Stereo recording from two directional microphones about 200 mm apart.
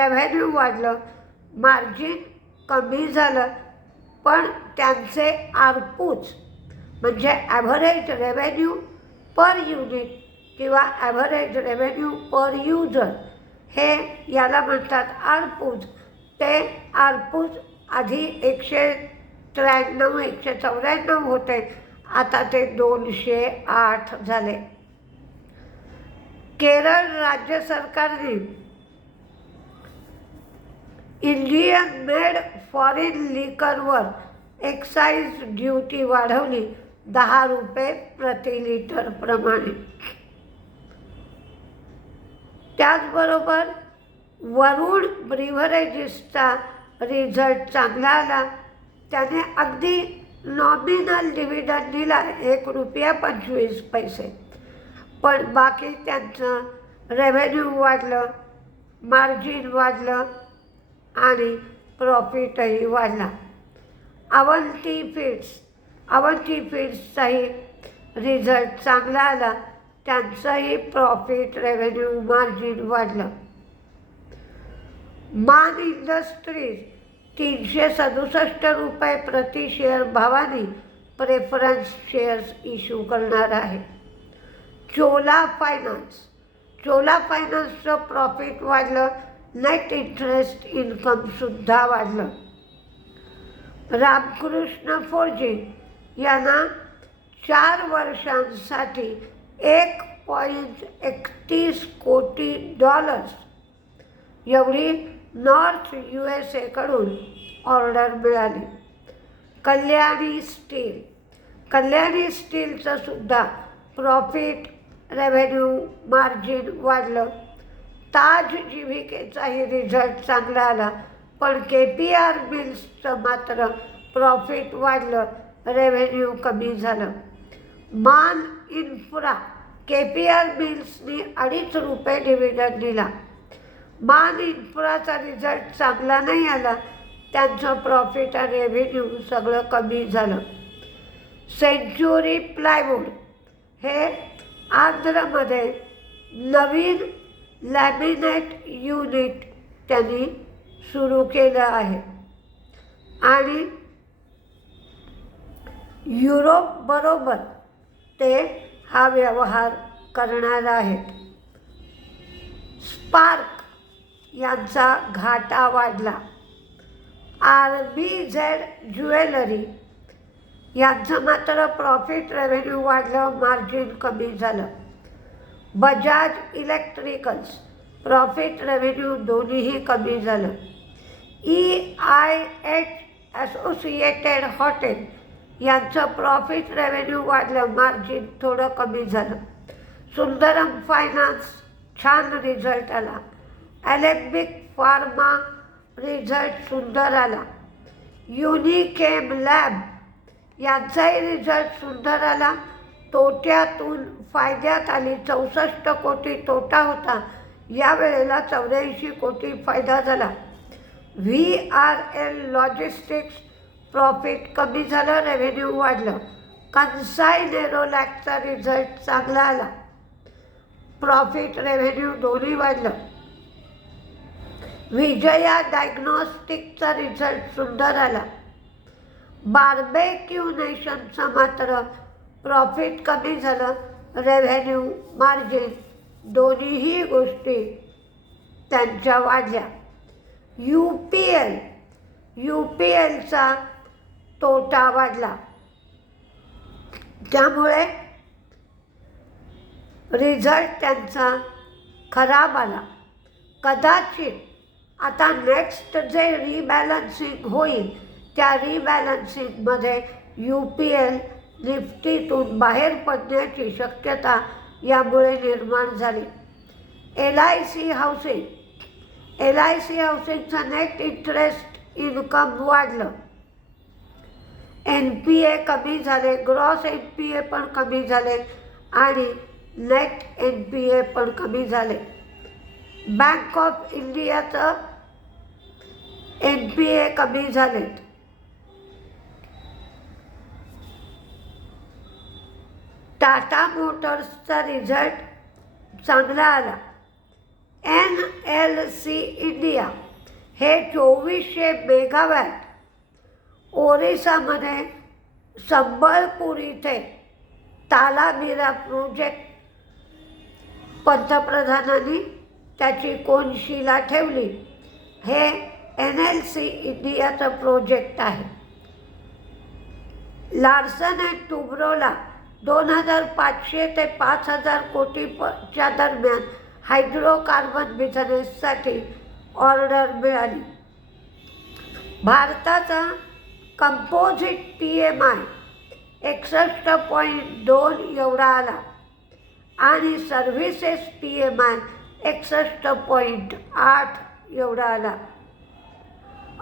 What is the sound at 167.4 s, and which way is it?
A woman's voice, 15° left (ahead or behind).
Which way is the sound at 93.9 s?
15° left (ahead or behind).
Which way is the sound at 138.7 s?
10° left (ahead or behind).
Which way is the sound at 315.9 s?
15° left (ahead or behind).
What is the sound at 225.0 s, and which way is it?
A woman's voice, 15° left (ahead or behind).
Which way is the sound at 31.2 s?
10° left (ahead or behind).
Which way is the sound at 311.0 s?
15° left (ahead or behind).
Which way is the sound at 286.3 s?
15° left (ahead or behind).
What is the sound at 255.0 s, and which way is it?
A woman's voice, 15° left (ahead or behind).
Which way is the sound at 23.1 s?
10° left (ahead or behind).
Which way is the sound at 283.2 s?
15° left (ahead or behind).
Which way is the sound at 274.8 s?
10° left (ahead or behind).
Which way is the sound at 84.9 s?
15° left (ahead or behind).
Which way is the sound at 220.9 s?
15° left (ahead or behind).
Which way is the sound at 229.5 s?
15° left (ahead or behind).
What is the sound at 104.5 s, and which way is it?
A woman's voice, 10° left (ahead or behind).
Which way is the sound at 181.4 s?
10° left (ahead or behind).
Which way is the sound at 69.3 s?
10° left (ahead or behind).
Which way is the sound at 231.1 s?
15° left (ahead or behind).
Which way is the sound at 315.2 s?
15° left (ahead or behind).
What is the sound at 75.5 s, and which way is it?
A woman's voice, 15° left (ahead or behind).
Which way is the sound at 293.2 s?
10° left (ahead or behind).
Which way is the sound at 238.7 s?
15° left (ahead or behind).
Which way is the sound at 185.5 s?
10° left (ahead or behind).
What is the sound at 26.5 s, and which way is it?
A woman's voice, 10° left (ahead or behind).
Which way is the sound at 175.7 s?
10° left (ahead or behind).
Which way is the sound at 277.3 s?
15° left (ahead or behind).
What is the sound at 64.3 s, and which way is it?
A woman's voice, 10° left (ahead or behind).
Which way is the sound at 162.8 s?
10° left (ahead or behind).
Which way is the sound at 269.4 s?
15° left (ahead or behind).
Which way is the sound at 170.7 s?
10° left (ahead or behind).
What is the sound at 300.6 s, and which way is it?
A woman's voice, 10° left (ahead or behind).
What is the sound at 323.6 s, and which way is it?
A woman's voice, 15° left (ahead or behind).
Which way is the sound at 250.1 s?
15° left (ahead or behind).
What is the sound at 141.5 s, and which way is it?
A woman's voice, 10° left (ahead or behind).